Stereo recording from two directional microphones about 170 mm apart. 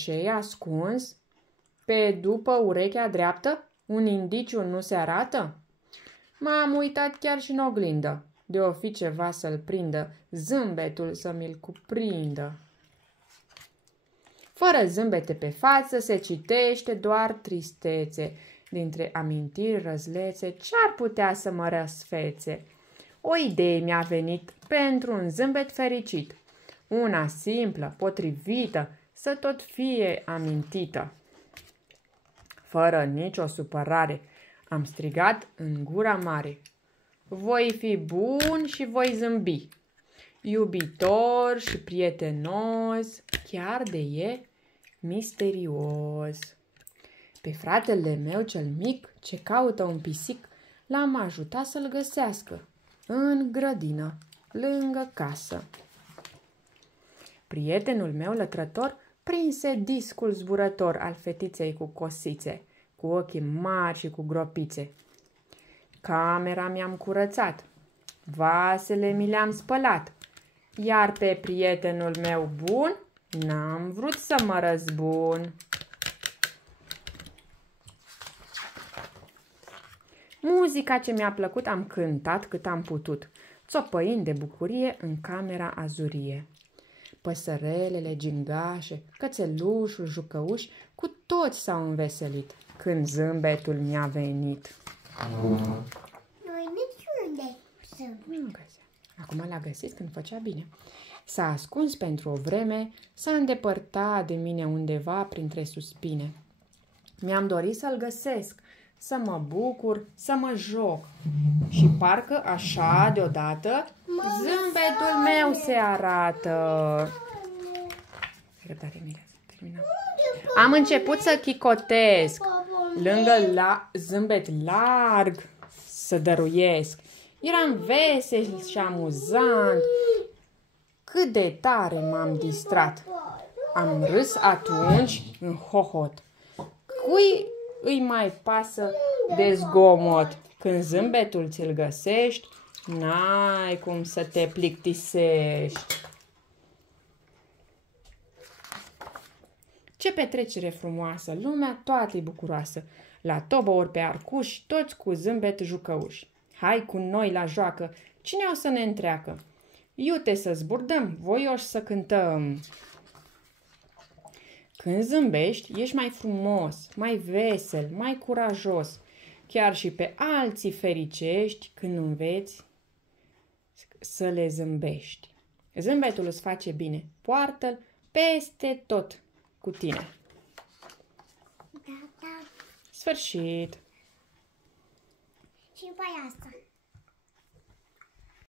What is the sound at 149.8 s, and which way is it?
A woman's voice, 45° right (ahead or behind).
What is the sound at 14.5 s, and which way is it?
Speech, 25° right (ahead or behind).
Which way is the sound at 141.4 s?
50° left (ahead or behind).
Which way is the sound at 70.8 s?
15° right (ahead or behind).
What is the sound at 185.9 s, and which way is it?
Speech, 55° right (ahead or behind).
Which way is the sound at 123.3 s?
25° left (ahead or behind).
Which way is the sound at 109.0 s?
20° left (ahead or behind).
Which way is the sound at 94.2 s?
15° right (ahead or behind).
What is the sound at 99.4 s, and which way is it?
Speech, 20° right (ahead or behind).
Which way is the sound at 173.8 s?
40° right (ahead or behind).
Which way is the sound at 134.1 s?
25° left (ahead or behind).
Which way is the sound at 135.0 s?
45° left (ahead or behind).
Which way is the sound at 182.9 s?
40° right (ahead or behind).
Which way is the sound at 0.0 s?
20° right (ahead or behind).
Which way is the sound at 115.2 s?
Centre (ahead or behind).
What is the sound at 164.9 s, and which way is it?
Speech, 40° right (ahead or behind).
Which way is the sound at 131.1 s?
20° left (ahead or behind).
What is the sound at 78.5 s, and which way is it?
Clip-clop, 20° right (ahead or behind).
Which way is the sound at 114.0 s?
30° left (ahead or behind).